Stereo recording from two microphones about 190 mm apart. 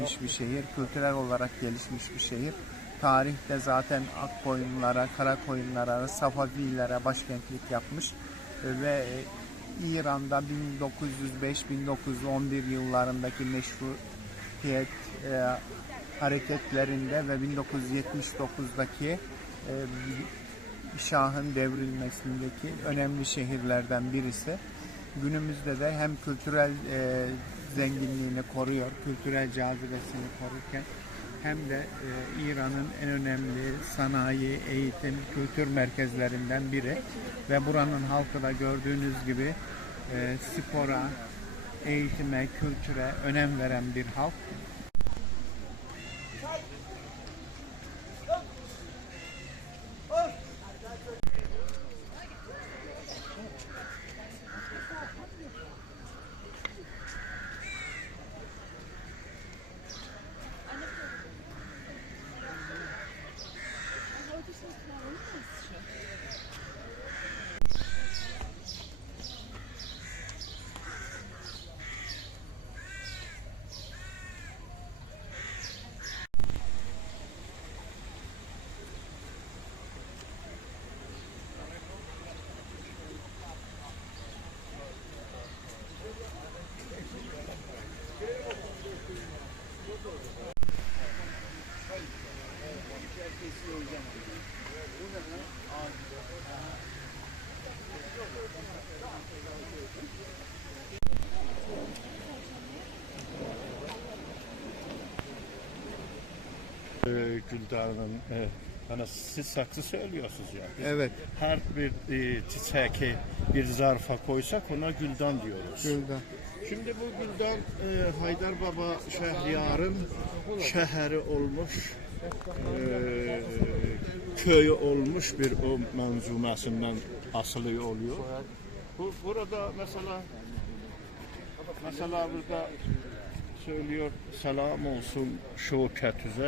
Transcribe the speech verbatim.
bir şehir, kültürel olarak gelişmiş bir şehir. Tarihte zaten Akkoyunlara, Karakoyunlara, Safavilere başkentlik yapmış ve İran'da bin dokuz yüz beş bin dokuz yüz on bir yıllarındaki meşrutiyet e, hareketlerinde ve bin dokuz yüz yetmiş dokuzdaki e, Şah'ın devrilmesindeki önemli şehirlerden birisi. Günümüzde de hem kültürel e, zenginliğini koruyor, kültürel cazibesini korurken hem de e, İran'ın en önemli sanayi, eğitim, kültür merkezlerinden biri ve buranın halkı da gördüğünüz gibi e, spora, eğitime, kültüre önem veren bir halk. Güldar'ın e, hani siz saksı söylüyorsunuz ya. Biz evet. Her bir e, çiçeği bir zarfa koysak ona güldan diyoruz. Güldan. Şimdi bu güldan e, Haydar Baba Şehriyar'ın şehri olmuş, e, köyü olmuş bir o manzumesinden asılı oluyor. Bu, burada mesela mesela burada söylüyor, selam olsun şevketüze.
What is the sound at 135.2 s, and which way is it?
Speech, 65° left (ahead or behind).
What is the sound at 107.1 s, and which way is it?
Speech, 60° left (ahead or behind).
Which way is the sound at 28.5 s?
35° left (ahead or behind).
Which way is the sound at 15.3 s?
15° left (ahead or behind).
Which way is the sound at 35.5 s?
65° left (ahead or behind).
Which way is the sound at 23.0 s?
25° left (ahead or behind).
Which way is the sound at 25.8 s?
20° left (ahead or behind).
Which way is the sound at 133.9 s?
50° left (ahead or behind).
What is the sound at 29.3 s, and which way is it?
Speech, 50° left (ahead or behind).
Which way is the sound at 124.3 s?
45° left (ahead or behind).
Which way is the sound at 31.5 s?
65° left (ahead or behind).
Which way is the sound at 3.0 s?
20° left (ahead or behind).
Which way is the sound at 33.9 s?
65° left (ahead or behind).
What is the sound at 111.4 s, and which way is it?
Speech, 55° left (ahead or behind).